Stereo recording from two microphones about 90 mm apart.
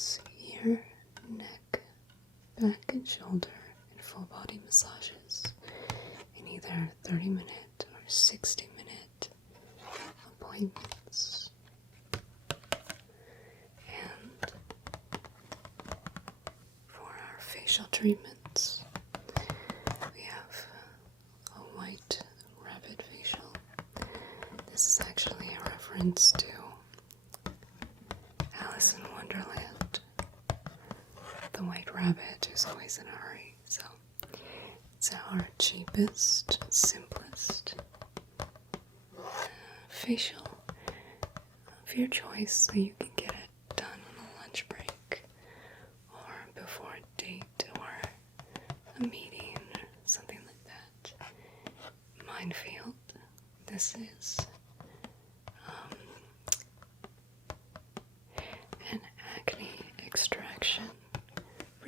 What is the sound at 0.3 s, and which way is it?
Whispering, 40° left (ahead or behind).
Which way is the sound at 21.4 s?
50° right (ahead or behind).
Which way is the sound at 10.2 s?
45° left (ahead or behind).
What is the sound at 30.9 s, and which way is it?
Writing, 30° left (ahead or behind).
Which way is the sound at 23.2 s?
30° right (ahead or behind).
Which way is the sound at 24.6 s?
40° right (ahead or behind).